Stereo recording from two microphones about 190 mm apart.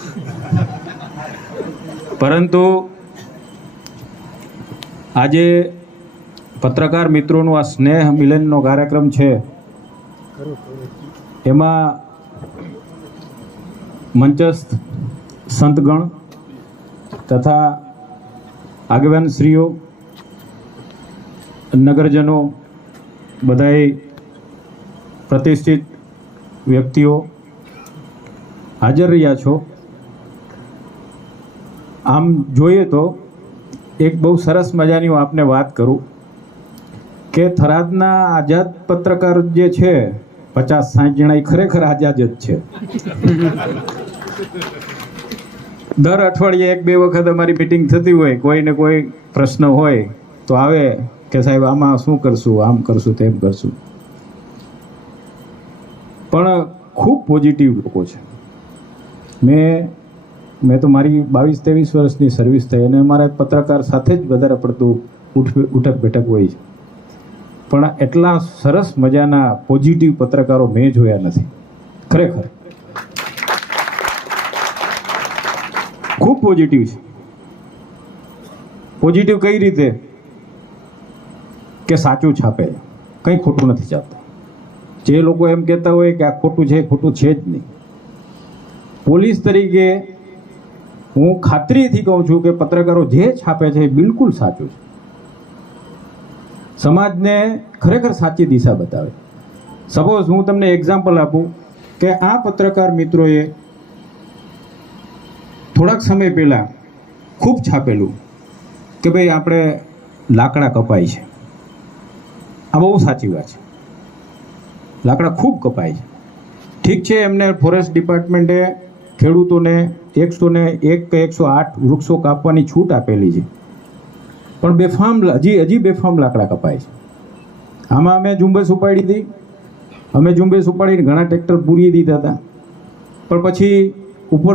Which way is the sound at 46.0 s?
35° right (ahead or behind).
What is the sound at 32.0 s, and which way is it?
Speech, 40° right (ahead or behind).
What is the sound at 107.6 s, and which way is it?
Speech, 45° right (ahead or behind).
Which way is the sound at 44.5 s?
55° left (ahead or behind).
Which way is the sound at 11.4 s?
35° right (ahead or behind).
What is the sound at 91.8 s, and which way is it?
Speech, 30° right (ahead or behind).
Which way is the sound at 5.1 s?
40° right (ahead or behind).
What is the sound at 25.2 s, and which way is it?
Speech, 35° right (ahead or behind).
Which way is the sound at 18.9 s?
35° right (ahead or behind).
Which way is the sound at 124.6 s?
35° right (ahead or behind).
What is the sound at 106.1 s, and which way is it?
Speech, 45° right (ahead or behind).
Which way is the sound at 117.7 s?
40° right (ahead or behind).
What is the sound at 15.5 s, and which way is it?
A man's voice, 40° right (ahead or behind).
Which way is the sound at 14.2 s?
35° right (ahead or behind).